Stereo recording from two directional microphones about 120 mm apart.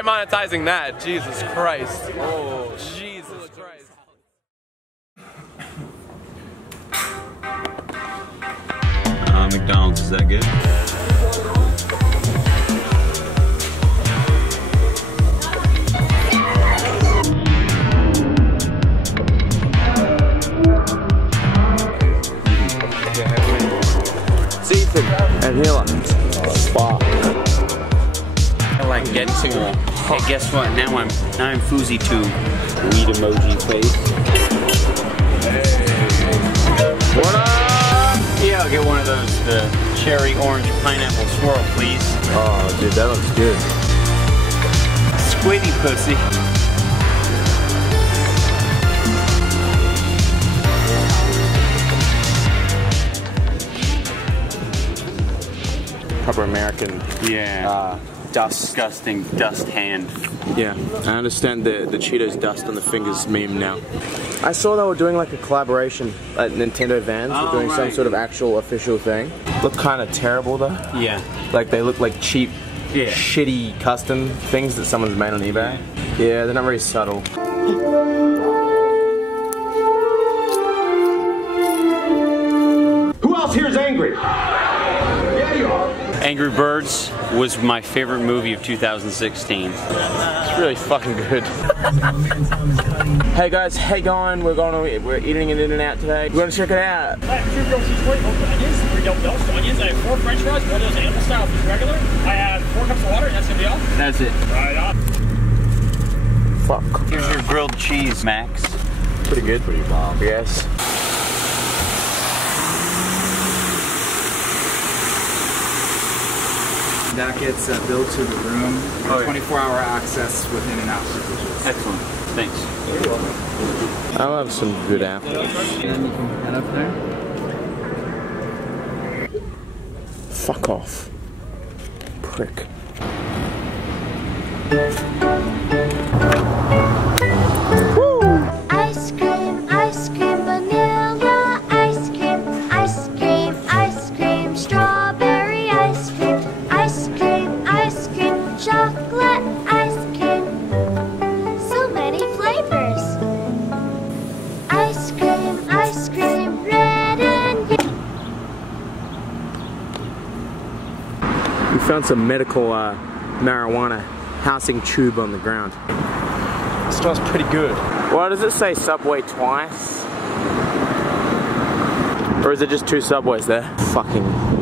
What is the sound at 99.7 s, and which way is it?
Speech, 5° left (ahead or behind).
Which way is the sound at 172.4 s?
20° right (ahead or behind).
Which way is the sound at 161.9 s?
15° left (ahead or behind).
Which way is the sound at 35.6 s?
Centre (ahead or behind).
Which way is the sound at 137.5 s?
40° right (ahead or behind).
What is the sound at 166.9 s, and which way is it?
Speech, 5° right (ahead or behind).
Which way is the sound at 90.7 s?
Centre (ahead or behind).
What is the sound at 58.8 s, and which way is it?
Speech, 20° left (ahead or behind).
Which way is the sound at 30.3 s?
Centre (ahead or behind).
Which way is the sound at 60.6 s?
45° right (ahead or behind).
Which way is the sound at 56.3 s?
30° right (ahead or behind).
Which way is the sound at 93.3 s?
40° right (ahead or behind).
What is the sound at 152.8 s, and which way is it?
Music, centre (ahead or behind).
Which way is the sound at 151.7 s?
Centre (ahead or behind).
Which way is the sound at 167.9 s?
20° right (ahead or behind).